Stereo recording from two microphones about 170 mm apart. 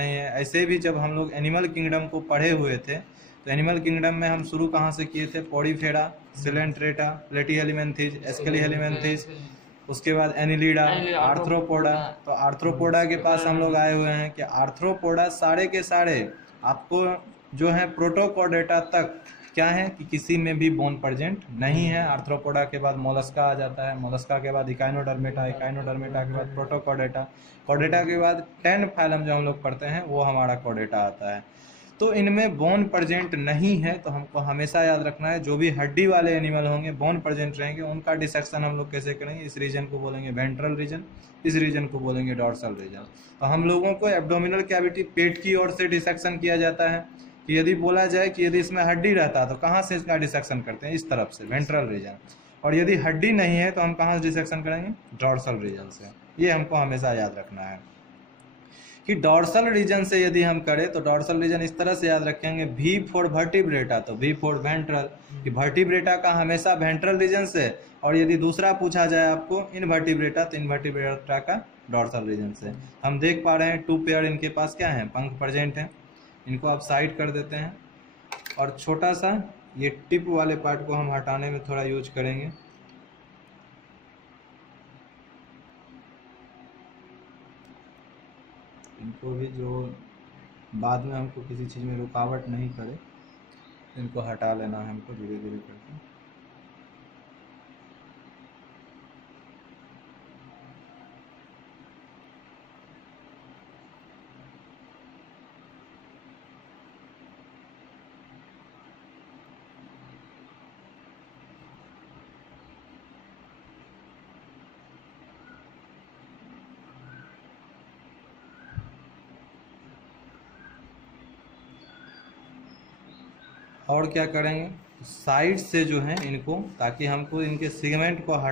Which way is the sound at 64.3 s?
45° right (ahead or behind).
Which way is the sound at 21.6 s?
55° right (ahead or behind).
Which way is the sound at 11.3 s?
55° right (ahead or behind).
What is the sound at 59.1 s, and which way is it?
A man's voice, 50° right (ahead or behind).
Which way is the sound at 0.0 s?
55° right (ahead or behind).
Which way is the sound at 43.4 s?
60° right (ahead or behind).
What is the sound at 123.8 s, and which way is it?
Speech, 55° right (ahead or behind).